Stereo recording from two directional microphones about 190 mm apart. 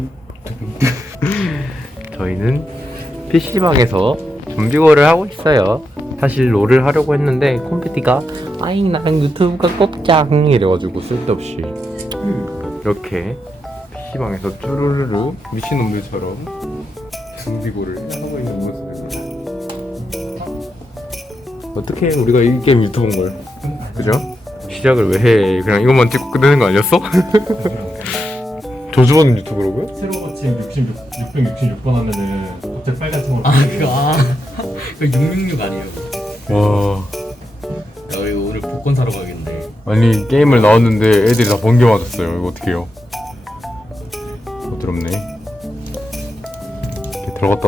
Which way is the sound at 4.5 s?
10° right (ahead or behind).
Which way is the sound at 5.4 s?
20° right (ahead or behind).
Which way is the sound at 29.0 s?
20° right (ahead or behind).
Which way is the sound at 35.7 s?
Centre (ahead or behind).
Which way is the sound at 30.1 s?
Centre (ahead or behind).